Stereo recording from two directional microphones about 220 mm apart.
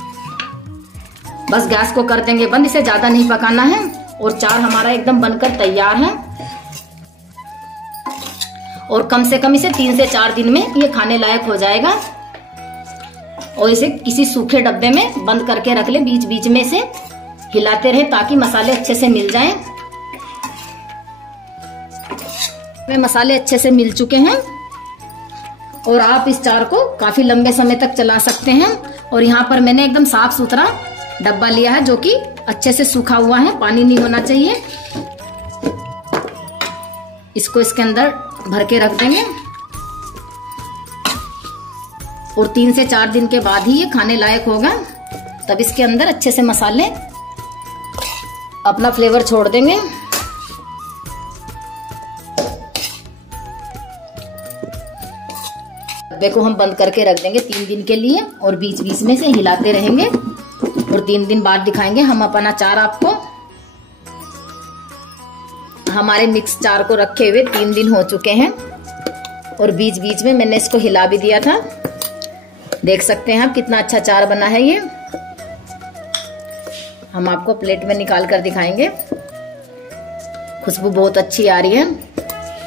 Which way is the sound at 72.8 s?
40° left (ahead or behind).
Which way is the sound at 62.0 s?
40° left (ahead or behind).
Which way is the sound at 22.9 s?
35° left (ahead or behind).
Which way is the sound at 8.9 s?
25° right (ahead or behind).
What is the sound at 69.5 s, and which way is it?
A woman's voice, 35° left (ahead or behind).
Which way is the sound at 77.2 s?
40° left (ahead or behind).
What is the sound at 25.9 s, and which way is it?
A woman's voice, 40° left (ahead or behind).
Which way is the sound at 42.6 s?
40° left (ahead or behind).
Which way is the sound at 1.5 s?
25° right (ahead or behind).